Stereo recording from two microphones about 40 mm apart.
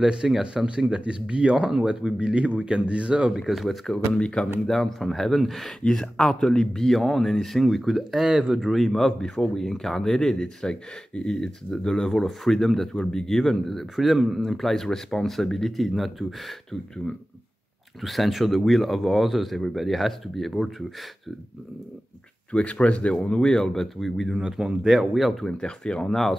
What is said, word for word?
blessing as something that is beyond what we believe we can deserve, because what's going to be coming down from heaven is utterly beyond anything we could ever dream of before we incarnated. It's like, it's the, the level of freedom that will be given. Freedom implies responsibility, not to, to, to, to censure the will of others. Everybody has to be able to, to to express their own will, but we, we do not want their will to interfere on ours.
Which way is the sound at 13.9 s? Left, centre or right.
Centre.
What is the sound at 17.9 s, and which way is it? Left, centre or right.
Speech, centre.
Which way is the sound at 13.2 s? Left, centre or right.
Centre.